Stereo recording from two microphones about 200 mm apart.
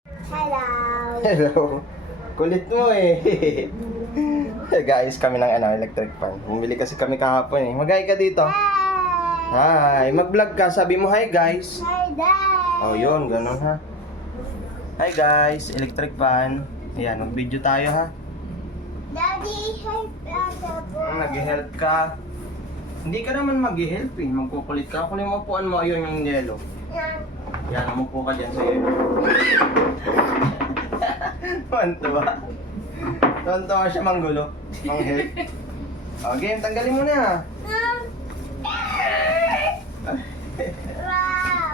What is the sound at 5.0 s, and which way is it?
Speech, 10° left (ahead or behind).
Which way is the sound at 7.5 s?
35° left (ahead or behind).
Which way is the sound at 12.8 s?
45° left (ahead or behind).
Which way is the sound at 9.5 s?
40° left (ahead or behind).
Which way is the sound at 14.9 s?
35° left (ahead or behind).